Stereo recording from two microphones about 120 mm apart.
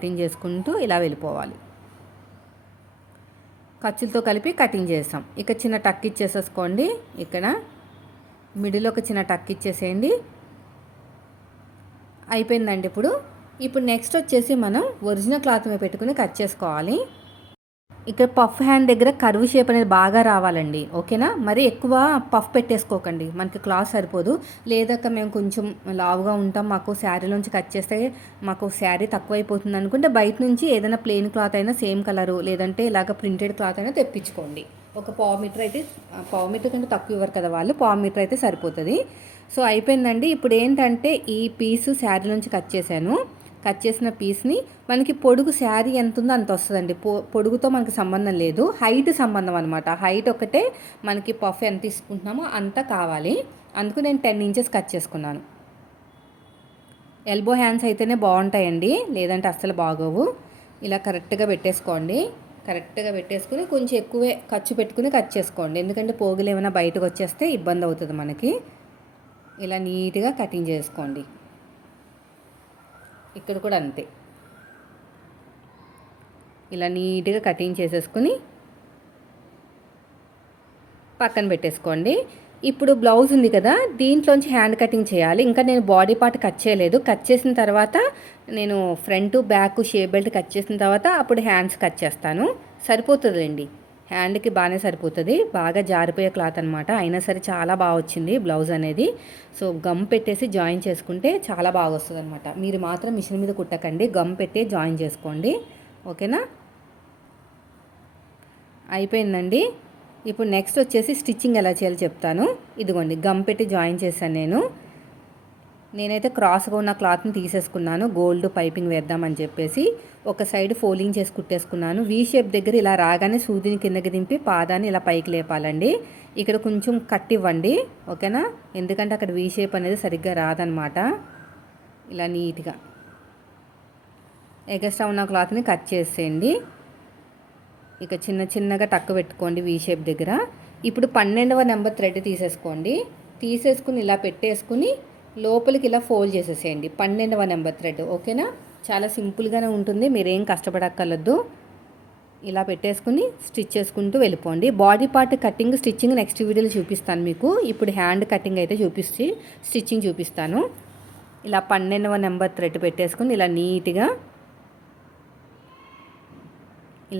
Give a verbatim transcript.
Cutting చేసుకుంటూ ఇలా వెళ్ళిపోవాలి. ఖర్చులతో కలిపి కటింగ్ చేస్తాం. ఇక చిన్న టక్ ఇచ్చేసేసుకోండి. ఇక్కడ మిడిల్ ఒక చిన్న టక్ ఇచ్చేసేయండి. అయిపోయిందండి. ఇప్పుడు ఇప్పుడు నెక్స్ట్ వచ్చేసి మనం ఒరిజినల్ క్లాత్ మీద పెట్టుకుని కట్ చేసుకోవాలి. ఇక్కడ పఫ్ హ్యాండ్ దగ్గర కర్వ్ షేప్ అనేది బాగా రావాలండి. ఓకేనా, మరి ఎక్కువ పఫ్ పెట్టేసుకోకండి, మనకి క్లాత్ సరిపోదు. లేదాక మేము కొంచెం లావుగా ఉంటాం, మాకు శారీలోంచి కట్ చేస్తే మాకు శారీ తక్కువైపోతుంది అనుకుంటే బయట నుంచి ఏదైనా ప్లెయిన్ క్లాత్ అయినా సేమ్ కలరు లేదంటే ఇలాగ ప్రింటెడ్ క్లాత్ అయినా తెప్పించుకోండి. ఒక పావు మీటర్ అయితే, పావు మీటర్ కంటే తక్కువ ఇవ్వరు కదా వాళ్ళు, పావు మీటర్ అయితే సరిపోతుంది. సో అయిపోయిందండి. ఇప్పుడు ఏంటంటే ఈ పీసు శారీలోంచి కట్ చేశాను. కట్ చేసిన పీస్ని మనకి పొడుగు శారీ ఎంత ఉందో అంత వస్తుందండి. పొ పొడుగుతో మనకి సంబంధం లేదు, హైట్ సంబంధం అనమాట. హైట్ ఒకటే మనకి పఫ్ ఎంత తీసుకుంటున్నామో అంత కావాలి. అందుకు నేను టెన్ ఇంచెస్ కట్ చేసుకున్నాను. ఎల్బో హ్యాండ్స్ అయితేనే బాగుంటాయండి, లేదంటే అస్సలు బాగోవు. ఇలా కరెక్ట్గా పెట్టేసుకోండి. కరెక్ట్గా పెట్టేసుకుని కొంచెం ఎక్కువే ఖర్చు పెట్టుకుని కట్ చేసుకోండి, ఎందుకంటే పోగులు ఏమైనా బయటకు వచ్చేస్తే ఇబ్బంది అవుతుంది మనకి. ఇలా నీట్గా కటింగ్ చేసుకోండి. ఇక్కడ కూడా అంతే, ఇలా నీట్గా కటింగ్ చేసేసుకుని పక్కన పెట్టేసుకోండి. ఇప్పుడు బ్లౌజ్ ఉంది కదా, దీంట్లోంచి హ్యాండ్ కటింగ్ చేయాలి. ఇంకా నేను బాడీ పార్ట్ కట్ చేయలేదు. కట్ చేసిన తర్వాత నేను front back shape belt cut చేసిన తర్వాత అప్పుడు హ్యాండ్స్ కట్ చేస్తాను. సరిపోతుందండి, హ్యాండ్కి బాగానే సరిపోతుంది. బాగా జారిపోయే క్లాత్ అనమాట, అయినా సరే చాలా బాగా వచ్చింది బ్లౌజ్ అనేది. సో గమ్ పెట్టేసి జాయిన్ చేసుకుంటే చాలా బాగా వస్తుంది అనమాట. మీరు మాత్రం మిషన్ మీద కుట్టకండి, గమ్ పెట్టి జాయిన్ చేసుకోండి. ఓకేనా, అయిపోయిందండి. ఇప్పుడు నెక్స్ట్ వచ్చేసి స్టిచ్చింగ్ ఎలా చేయాలో చెప్తాను. ఇదిగోండి, గమ్ పెట్టి జాయిన్ చేశాను నేను. నేనైతే క్రాస్గా ఉన్న క్లాత్ని తీసేసుకున్నాను, గోల్డ్ పైపింగ్ వేద్దామని చెప్పేసి. ఒక సైడ్ ఫోల్డింగ్ చేసి కుట్టేసుకున్నాను. వీ షేప్ దగ్గర ఇలా రాగానే సూదిని కిందకి దింపి పాదాన్ని ఇలా పైకి లేపాలండి. ఇక్కడ కొంచెం కట్ ఇవ్వండి, ఓకేనా, ఎందుకంటే అక్కడ వీ షేప్ అనేది సరిగ్గా రాదనమాట. ఇలా నీట్గా ఎగస్ట్రా ఉన్న క్లాత్ని కట్ చేసేయండి. ఇక చిన్న చిన్నగా టక్కు పెట్టుకోండి వీ షేప్ దగ్గర. ఇప్పుడు పన్నెండవ నెంబర్ థ్రెడ్ తీసేసుకోండి. తీసేసుకుని ఇలా పెట్టేసుకుని లోపలికి ఇలా ఫోల్డ్ చేసేసేయండి, పన్నెండవ నెంబర్ థ్రెడ్. ఓకేనా, చాలా సింపుల్గానే ఉంటుంది, మీరేం కష్టపడక్కర్లేదు. ఇలా పెట్టేసుకుని స్టిచ్ చేసుకుంటూ వెళ్ళిపోండి. Body part cutting stitching next వీడియోలో చూపిస్తాను మీకు. ఇప్పుడు హ్యాండ్ కటింగ్ అయితే చూపిస్తే స్టిచ్చింగ్ చూపిస్తాను. ఇలా పన్నెండవ నెంబర్ థ్రెడ్ పెట్టేసుకుని ఇలా నీట్గా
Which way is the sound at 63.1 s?
65° right (ahead or behind).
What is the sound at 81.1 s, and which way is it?
A woman's voice, 15° right (ahead or behind).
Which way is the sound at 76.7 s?
15° right (ahead or behind).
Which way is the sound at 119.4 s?
20° right (ahead or behind).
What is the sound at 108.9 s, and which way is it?
Speech, 20° right (ahead or behind).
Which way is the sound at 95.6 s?
10° right (ahead or behind).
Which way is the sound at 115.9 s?
20° right (ahead or behind).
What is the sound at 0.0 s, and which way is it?
A woman's voice, 15° right (ahead or behind).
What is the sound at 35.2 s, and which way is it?
A woman's voice, 65° right (ahead or behind).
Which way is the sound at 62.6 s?
50° right (ahead or behind).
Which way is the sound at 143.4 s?
30° right (ahead or behind).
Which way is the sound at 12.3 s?
20° right (ahead or behind).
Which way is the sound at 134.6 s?
20° right (ahead or behind).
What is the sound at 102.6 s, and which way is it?
Speech, 35° right (ahead or behind).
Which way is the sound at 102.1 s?
45° right (ahead or behind).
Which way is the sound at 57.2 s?
20° right (ahead or behind).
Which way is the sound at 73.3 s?
45° right (ahead or behind).